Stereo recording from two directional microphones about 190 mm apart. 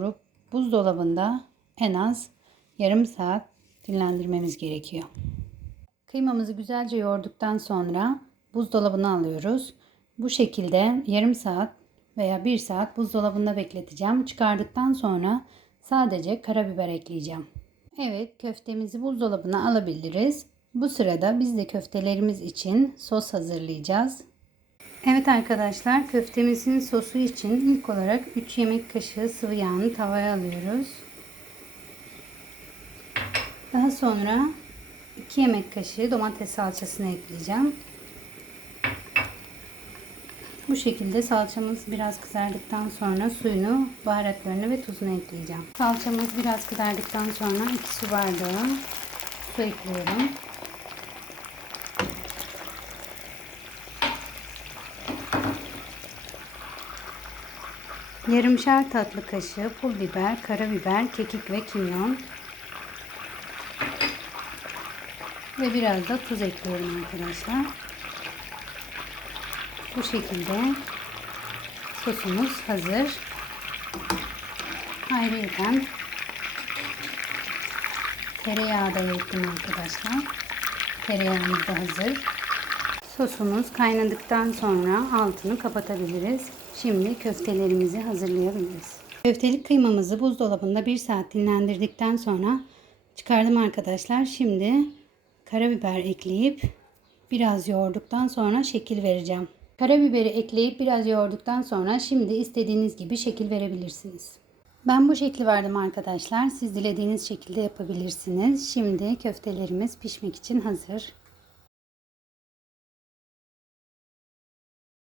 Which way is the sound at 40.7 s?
30° right (ahead or behind).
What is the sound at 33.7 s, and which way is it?
A woman's voice, 30° right (ahead or behind).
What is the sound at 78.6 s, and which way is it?
Speech, 15° right (ahead or behind).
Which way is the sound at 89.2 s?
35° right (ahead or behind).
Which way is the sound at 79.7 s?
5° right (ahead or behind).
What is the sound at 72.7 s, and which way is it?
Speech, 15° left (ahead or behind).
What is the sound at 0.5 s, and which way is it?
A woman's voice, 30° right (ahead or behind).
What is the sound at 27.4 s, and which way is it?
Speech, 20° right (ahead or behind).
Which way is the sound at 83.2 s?
10° right (ahead or behind).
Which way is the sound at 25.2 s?
20° right (ahead or behind).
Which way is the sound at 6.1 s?
25° right (ahead or behind).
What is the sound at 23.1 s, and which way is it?
Speech, 25° right (ahead or behind).